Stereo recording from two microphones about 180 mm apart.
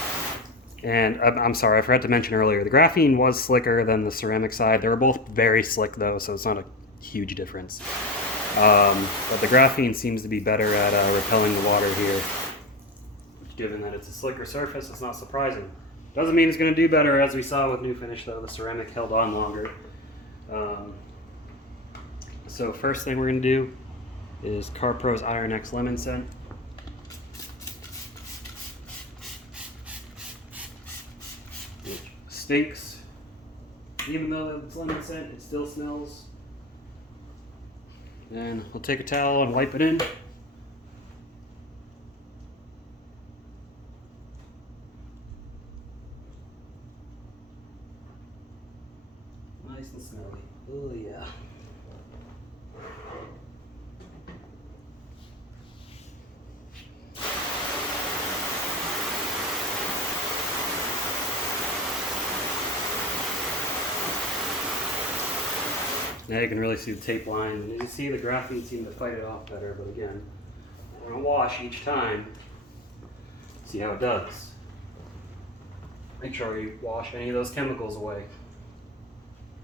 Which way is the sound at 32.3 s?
60° left (ahead or behind).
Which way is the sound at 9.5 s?
55° left (ahead or behind).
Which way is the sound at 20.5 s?
55° left (ahead or behind).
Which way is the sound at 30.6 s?
10° right (ahead or behind).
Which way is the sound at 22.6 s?
50° left (ahead or behind).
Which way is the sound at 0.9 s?
60° left (ahead or behind).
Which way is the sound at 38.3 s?
60° left (ahead or behind).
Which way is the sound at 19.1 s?
50° left (ahead or behind).